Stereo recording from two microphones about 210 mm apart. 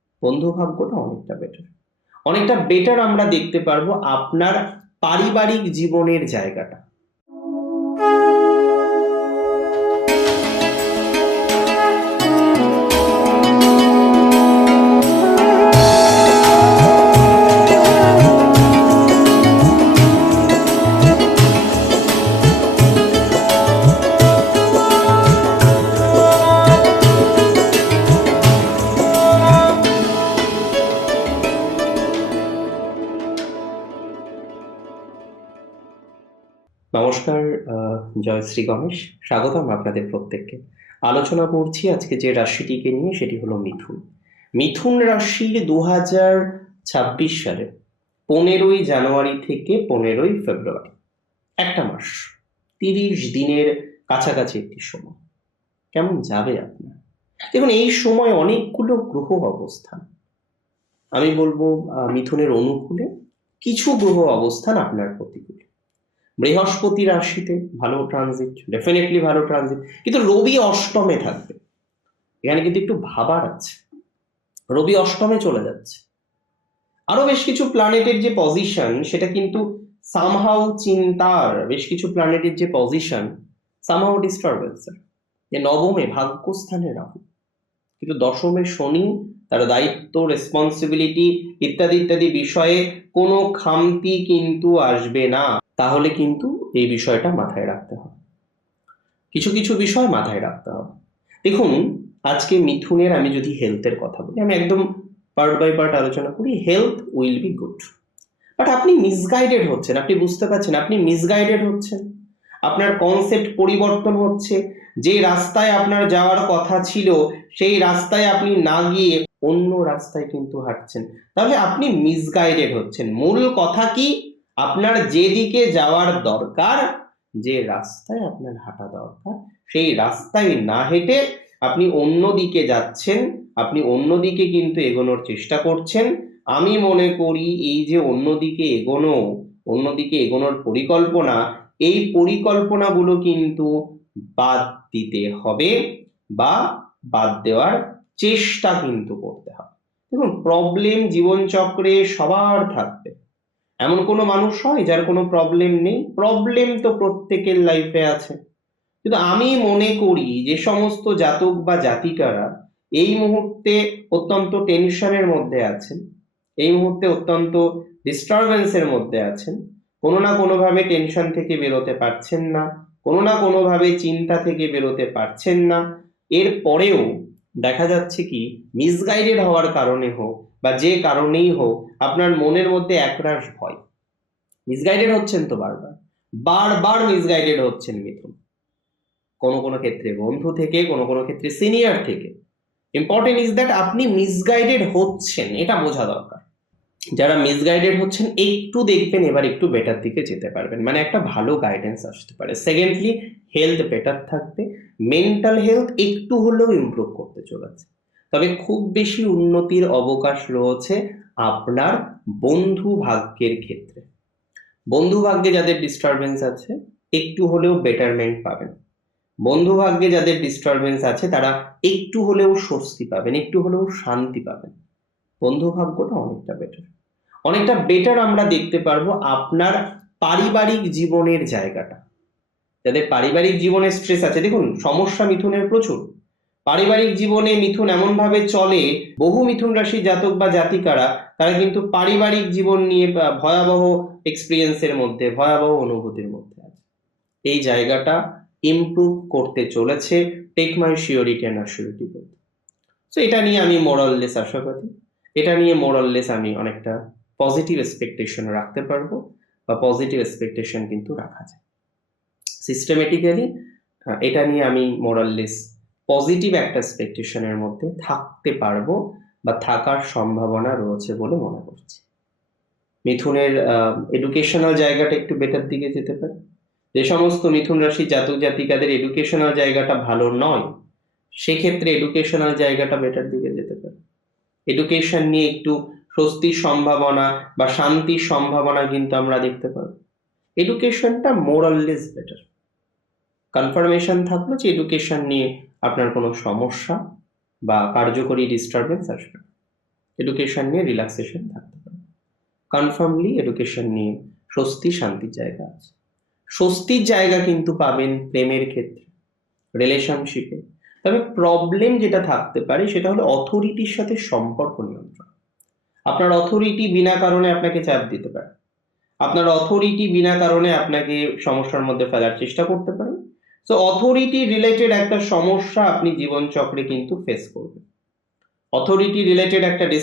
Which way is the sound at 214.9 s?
30° left (ahead or behind).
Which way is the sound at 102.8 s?
30° left (ahead or behind).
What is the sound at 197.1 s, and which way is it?
Speech, 30° left (ahead or behind).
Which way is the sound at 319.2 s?
30° left (ahead or behind).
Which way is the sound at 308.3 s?
25° left (ahead or behind).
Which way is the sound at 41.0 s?
30° left (ahead or behind).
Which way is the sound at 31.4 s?
Centre (ahead or behind).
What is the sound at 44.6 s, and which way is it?
Speech, 30° left (ahead or behind).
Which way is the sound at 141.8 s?
25° left (ahead or behind).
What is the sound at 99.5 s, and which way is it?
Speech, 25° left (ahead or behind).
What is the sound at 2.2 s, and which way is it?
Speech, 30° left (ahead or behind).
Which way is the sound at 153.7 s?
30° left (ahead or behind).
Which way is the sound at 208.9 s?
25° left (ahead or behind).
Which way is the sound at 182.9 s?
30° left (ahead or behind).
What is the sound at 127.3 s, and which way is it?
Speech, 25° left (ahead or behind).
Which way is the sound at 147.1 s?
30° left (ahead or behind).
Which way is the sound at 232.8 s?
30° left (ahead or behind).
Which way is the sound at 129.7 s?
30° left (ahead or behind).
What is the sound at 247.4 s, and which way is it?
A man's voice, 30° left (ahead or behind).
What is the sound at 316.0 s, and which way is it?
Speech, 25° left (ahead or behind).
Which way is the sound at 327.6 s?
30° left (ahead or behind).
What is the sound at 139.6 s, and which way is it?
Speech, 30° left (ahead or behind).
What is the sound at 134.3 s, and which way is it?
Speech, 30° left (ahead or behind).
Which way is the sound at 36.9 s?
30° left (ahead or behind).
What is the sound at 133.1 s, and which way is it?
Speech, 35° left (ahead or behind).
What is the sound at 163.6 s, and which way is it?
Speech, 30° left (ahead or behind).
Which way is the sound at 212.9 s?
30° left (ahead or behind).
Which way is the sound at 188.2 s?
40° left (ahead or behind).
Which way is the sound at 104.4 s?
30° left (ahead or behind).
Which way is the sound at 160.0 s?
25° left (ahead or behind).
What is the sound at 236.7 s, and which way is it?
A man's voice, 25° left (ahead or behind).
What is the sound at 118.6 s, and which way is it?
Speech, 30° left (ahead or behind).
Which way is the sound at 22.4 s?
Centre (ahead or behind).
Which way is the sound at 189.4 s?
30° left (ahead or behind).